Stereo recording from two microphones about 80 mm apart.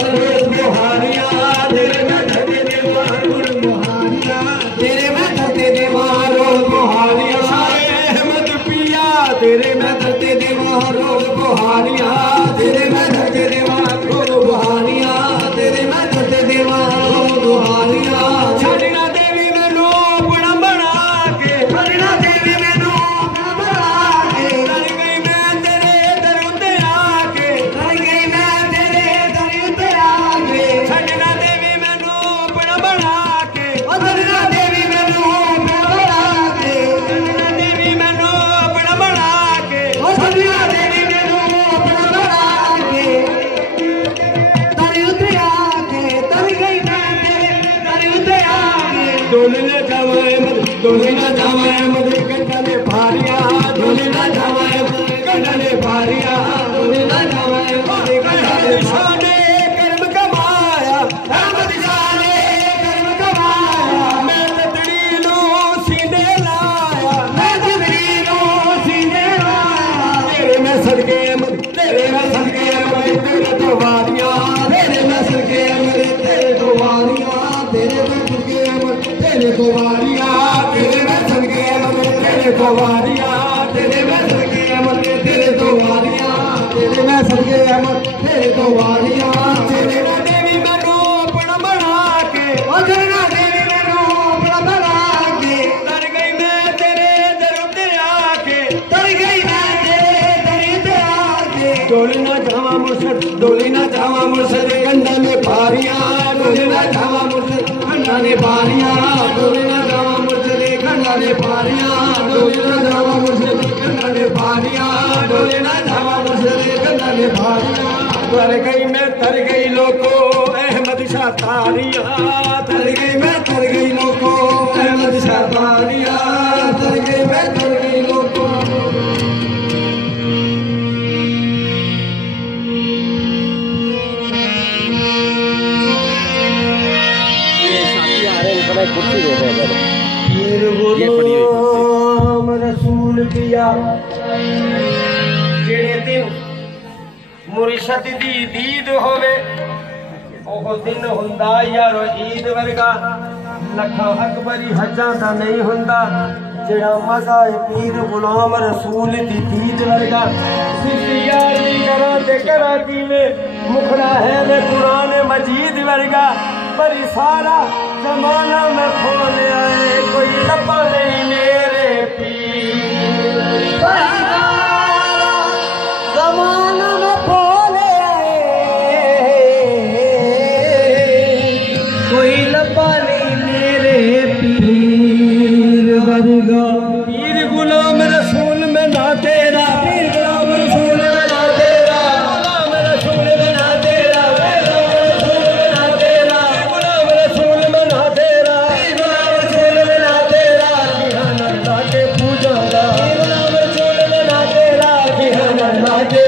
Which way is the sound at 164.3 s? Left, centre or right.
Right.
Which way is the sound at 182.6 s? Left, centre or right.
Left.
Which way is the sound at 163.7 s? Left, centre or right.
Right.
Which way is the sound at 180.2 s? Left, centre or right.
Right.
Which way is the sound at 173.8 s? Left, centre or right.
Centre.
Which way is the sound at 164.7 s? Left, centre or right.
Right.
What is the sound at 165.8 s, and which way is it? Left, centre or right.
Speech, right.